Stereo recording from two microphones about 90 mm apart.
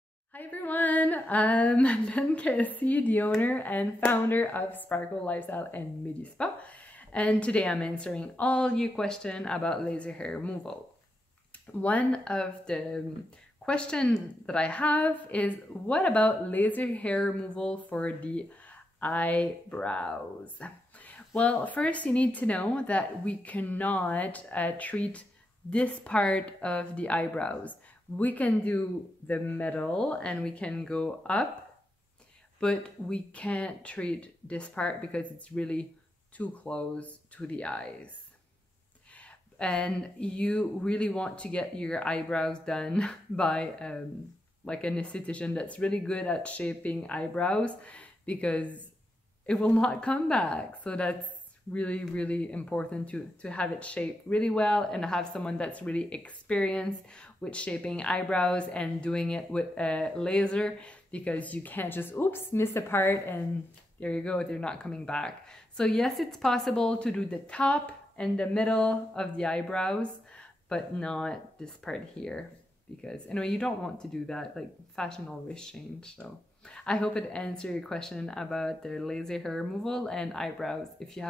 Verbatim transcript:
Hi everyone, um, I'm Cassie, the owner and founder of Sparkle Lifestyle and Midi Spa, and today I'm answering all your questions about laser hair removal. One of the questions that I have is, what about laser hair removal for the eyebrows? Well, first you need to know that we cannot uh, treat this part of the eyebrows. We can do the middle and we can go up, but we can't treat this part because it's really too close to the eyes. And you really want to get your eyebrows done by um, like an esthetician that's really good at shaping eyebrows, because it will not come back. So that's really, really important to, to have it shaped really well and have someone that's really experienced with shaping eyebrows and doing it with a laser, because you can't just, oops, miss a part and there you go, they're not coming back. So yes, it's possible to do the top and the middle of the eyebrows, but not this part here, because anyway, you don't want to do that. Like, fashion always change. So I hope it answered your question about the laser hair removal and eyebrows. If you have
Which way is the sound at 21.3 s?
15° left (ahead or behind).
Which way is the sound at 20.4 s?
15° left (ahead or behind).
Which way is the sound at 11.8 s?
15° left (ahead or behind).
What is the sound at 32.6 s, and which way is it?
A woman's voice, 10° left (ahead or behind).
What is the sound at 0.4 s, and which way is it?
A woman's voice, 20° left (ahead or behind).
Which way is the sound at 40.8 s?
10° left (ahead or behind).